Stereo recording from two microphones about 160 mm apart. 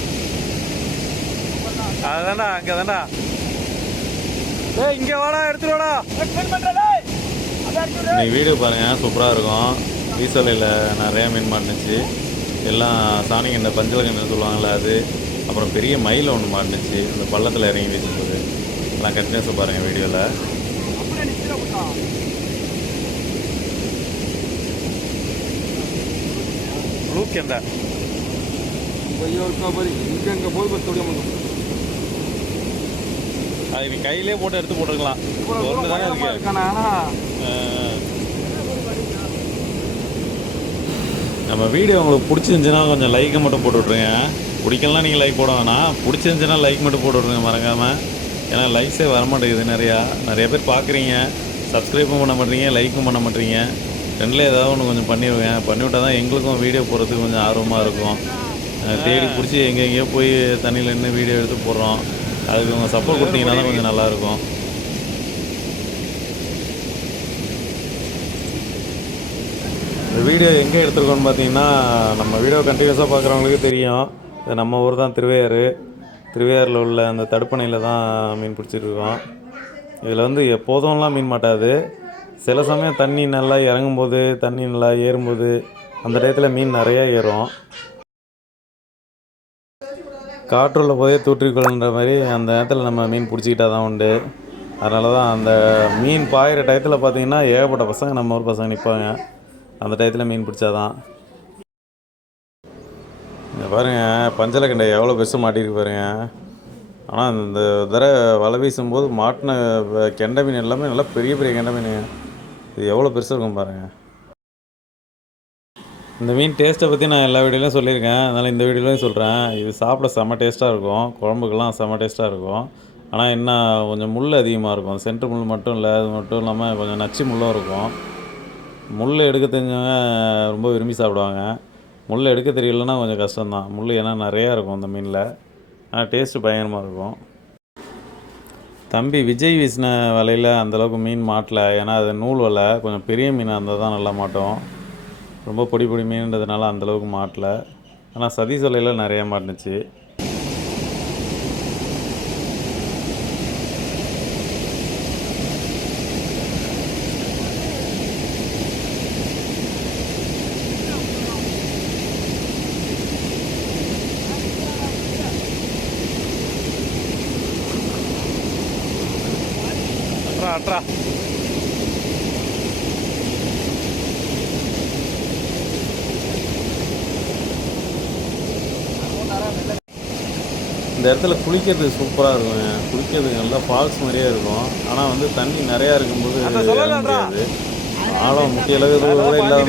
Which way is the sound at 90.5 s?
30° left (ahead or behind).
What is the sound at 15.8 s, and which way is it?
Speech, 30° left (ahead or behind).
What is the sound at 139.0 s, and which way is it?
Speech, 40° left (ahead or behind).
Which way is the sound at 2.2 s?
10° right (ahead or behind).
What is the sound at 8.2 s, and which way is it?
Speech, 30° left (ahead or behind).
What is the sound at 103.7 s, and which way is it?
Speech, 25° left (ahead or behind).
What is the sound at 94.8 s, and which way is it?
Speech, 30° left (ahead or behind).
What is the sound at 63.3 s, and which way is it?
Speech, 35° left (ahead or behind).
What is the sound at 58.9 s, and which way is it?
Speech, 35° left (ahead or behind).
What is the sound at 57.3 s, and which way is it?
Speech, 40° left (ahead or behind).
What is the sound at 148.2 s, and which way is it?
Speech, 35° left (ahead or behind).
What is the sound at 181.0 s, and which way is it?
Speech, 25° left (ahead or behind).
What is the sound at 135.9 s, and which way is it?
Speech, 20° left (ahead or behind).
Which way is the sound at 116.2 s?
35° left (ahead or behind).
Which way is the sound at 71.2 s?
30° left (ahead or behind).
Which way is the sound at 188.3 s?
25° left (ahead or behind).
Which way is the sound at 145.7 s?
35° left (ahead or behind).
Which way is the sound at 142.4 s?
35° left (ahead or behind).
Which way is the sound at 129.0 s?
30° left (ahead or behind).